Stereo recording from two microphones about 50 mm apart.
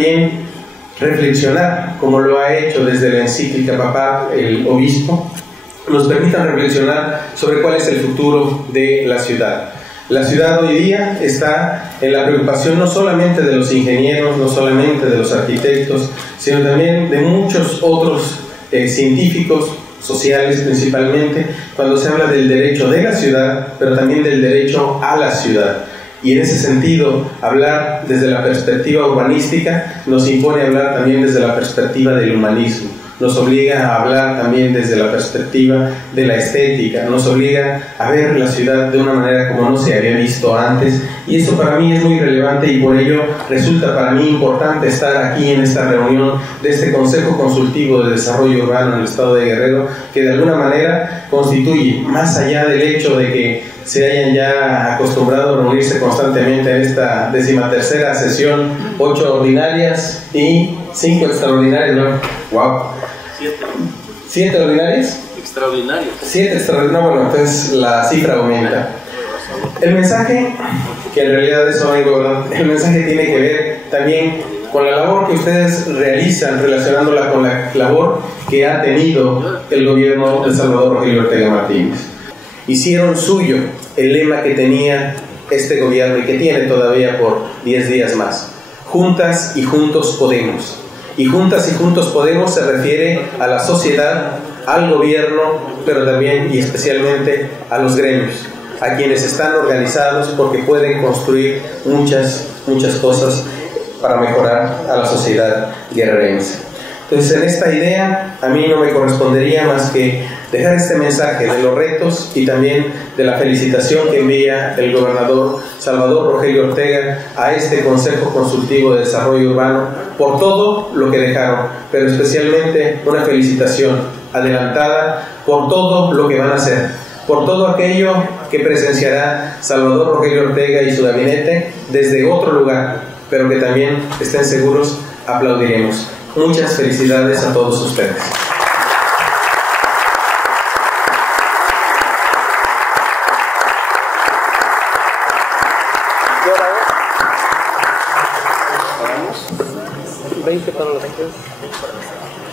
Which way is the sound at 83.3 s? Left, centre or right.
Centre.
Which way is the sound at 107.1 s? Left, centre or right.
Centre.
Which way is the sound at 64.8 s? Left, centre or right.
Centre.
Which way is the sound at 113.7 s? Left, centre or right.
Centre.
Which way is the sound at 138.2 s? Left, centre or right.
Centre.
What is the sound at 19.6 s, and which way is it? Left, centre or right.
Music, centre.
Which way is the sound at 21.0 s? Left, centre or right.
Centre.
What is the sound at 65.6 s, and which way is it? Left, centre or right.
A man's voice, centre.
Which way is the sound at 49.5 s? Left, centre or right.
Centre.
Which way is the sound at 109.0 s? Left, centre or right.
Centre.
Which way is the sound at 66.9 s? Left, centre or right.
Centre.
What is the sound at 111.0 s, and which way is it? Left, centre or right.
Speech, centre.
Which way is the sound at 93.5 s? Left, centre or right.
Centre.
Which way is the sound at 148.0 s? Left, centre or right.
Centre.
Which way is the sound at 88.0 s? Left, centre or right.
Centre.